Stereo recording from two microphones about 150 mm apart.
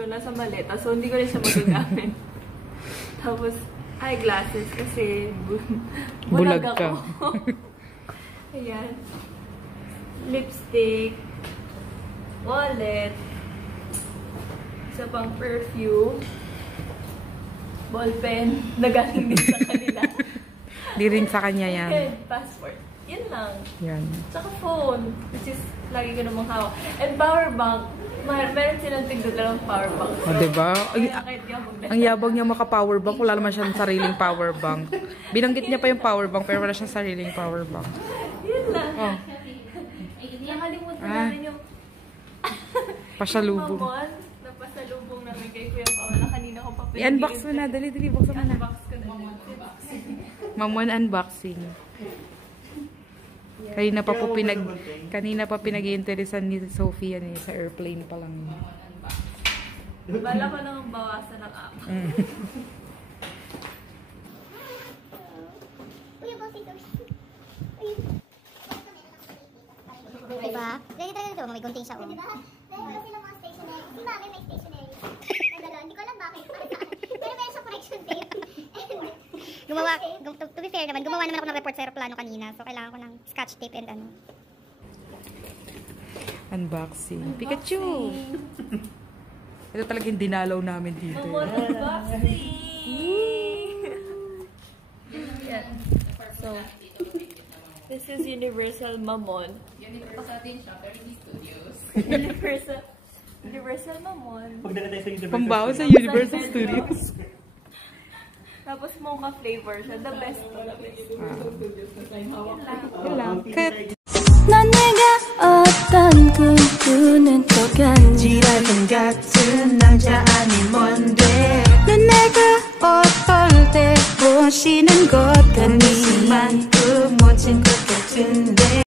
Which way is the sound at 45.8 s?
Centre (ahead or behind).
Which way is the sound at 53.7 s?
Centre (ahead or behind).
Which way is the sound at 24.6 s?
15° right (ahead or behind).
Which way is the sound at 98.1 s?
50° right (ahead or behind).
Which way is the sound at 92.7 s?
20° right (ahead or behind).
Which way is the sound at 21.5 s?
Centre (ahead or behind).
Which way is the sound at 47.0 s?
10° right (ahead or behind).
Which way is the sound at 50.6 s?
5° left (ahead or behind).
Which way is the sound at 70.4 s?
Centre (ahead or behind).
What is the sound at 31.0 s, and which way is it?
A woman's voice, centre (ahead or behind).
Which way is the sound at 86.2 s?
Centre (ahead or behind).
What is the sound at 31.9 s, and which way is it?
A man's voice, 15° left (ahead or behind).